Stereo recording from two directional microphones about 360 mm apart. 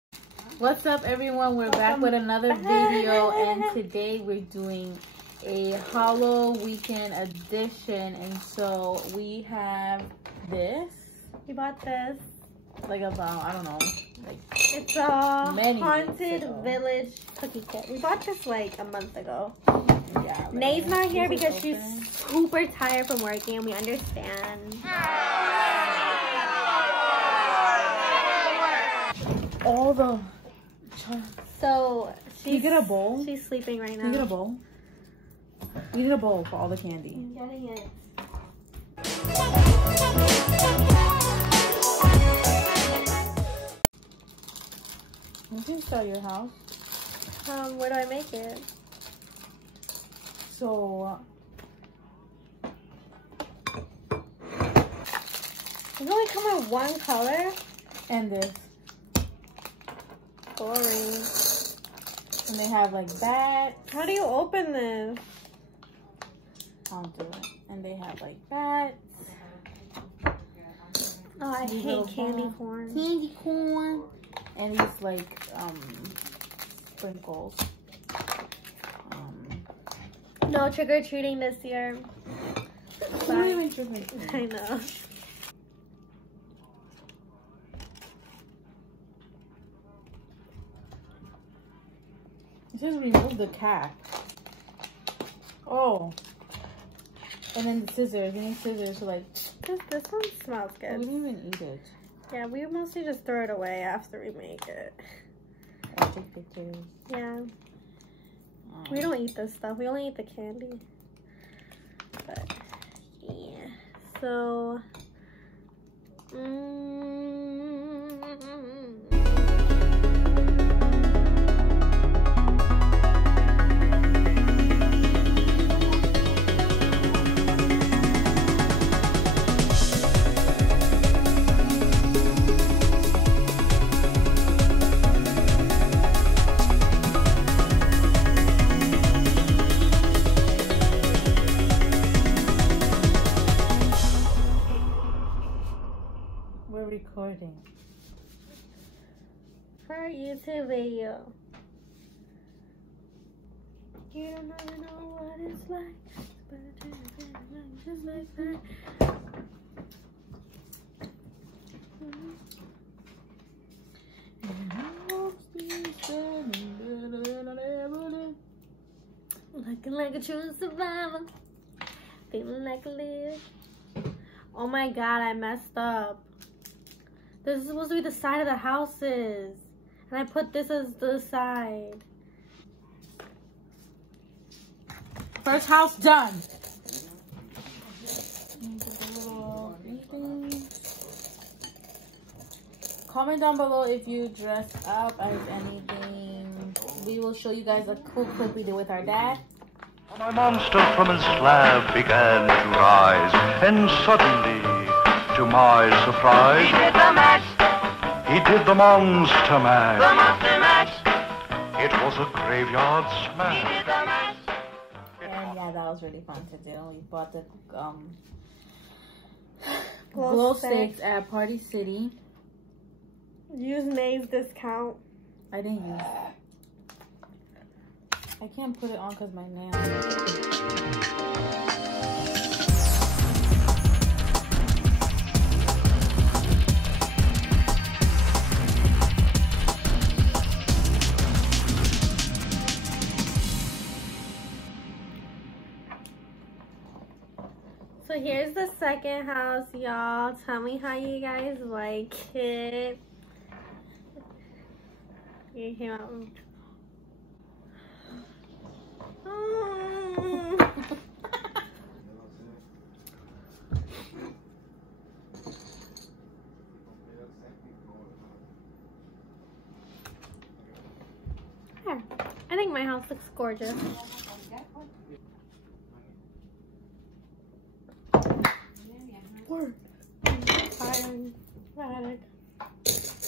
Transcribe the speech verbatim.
What's up, everyone? We're back with another video, and today we're doing a Hollow Weekend edition. And so we have this. We bought this like about, I don't know, like it's a Haunted Village cookie kit. We bought this like a month ago. Yeah, like Nay's not here because she's super tired from working, and we understand. All the so she's Can you get a bowl. She's sleeping right now. Can you get a bowl. You need a bowl for all the candy. I'm getting it. You can sell your house. Um, where do I make it? So it's only come in one color. And this. Boring. And they have like bats. How do you open this? I'll do it. And they have like bats. Oh, I these hate candy bats. corn. Candy corn. And these like um sprinkles. Um No trick or treating this year. I know. Just remove the cap. Oh. And then the scissors. You need scissors to like. This, this one smells good. We didn't even eat it. Yeah, we mostly just throw it away after we make it. I'll take pictures. Yeah. Oh. We don't eat this stuff. We only eat the candy. But, yeah. So. Mm, recording for our YouTube video. You don't really know what it's like, but just like that. Looking like a true survivor, feeling like a live. Oh my god, I messed up. This is supposed to be the side of the houses. And I put this as the side. First house done. Comment down below if you dress up as anything. We will show you guys a cool clip we did with our dad. A monster from his slab began to rise, and suddenly, to my surprise, he did the mash. He did the monster mash. The monster mash. It was a graveyard smash. He did the mash. And yeah, that was really fun to do. We bought the um glow, glow sticks at Party City. Use Nay's discount. I didn't use it. I can't put it on because my nails. So here's the second house, y'all. Tell me how you guys like it. You came out. Oh. There. I think my house looks gorgeous. Word. I'm tired.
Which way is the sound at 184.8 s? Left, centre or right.
Centre.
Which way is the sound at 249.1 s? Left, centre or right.
Centre.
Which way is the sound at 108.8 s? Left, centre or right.
Centre.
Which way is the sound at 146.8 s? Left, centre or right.
Centre.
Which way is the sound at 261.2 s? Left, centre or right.
Centre.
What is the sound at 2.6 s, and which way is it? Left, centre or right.
A woman's voice, centre.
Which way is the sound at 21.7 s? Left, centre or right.
Centre.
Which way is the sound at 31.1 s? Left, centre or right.
Centre.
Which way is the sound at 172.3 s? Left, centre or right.
Centre.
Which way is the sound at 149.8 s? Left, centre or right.
Centre.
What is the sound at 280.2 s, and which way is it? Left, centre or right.
Dishes, centre.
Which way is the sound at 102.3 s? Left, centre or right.
Centre.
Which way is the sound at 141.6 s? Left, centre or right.
Centre.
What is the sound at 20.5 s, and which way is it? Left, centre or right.
A woman's voice, centre.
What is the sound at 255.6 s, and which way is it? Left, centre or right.
Speech, centre.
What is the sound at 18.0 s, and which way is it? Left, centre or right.
A woman's voice, centre.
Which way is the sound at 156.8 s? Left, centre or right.
Centre.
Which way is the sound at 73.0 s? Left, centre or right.
Centre.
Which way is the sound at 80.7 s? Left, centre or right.
Centre.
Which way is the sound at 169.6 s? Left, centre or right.
Centre.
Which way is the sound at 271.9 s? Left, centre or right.
Centre.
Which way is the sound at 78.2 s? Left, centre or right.
Centre.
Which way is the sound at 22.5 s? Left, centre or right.
Centre.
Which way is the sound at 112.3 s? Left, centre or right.
Centre.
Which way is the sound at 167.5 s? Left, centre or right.
Centre.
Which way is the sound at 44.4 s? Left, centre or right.
Centre.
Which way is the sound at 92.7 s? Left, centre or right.
Centre.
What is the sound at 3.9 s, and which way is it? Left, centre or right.
Speech, centre.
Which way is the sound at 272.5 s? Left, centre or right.
Centre.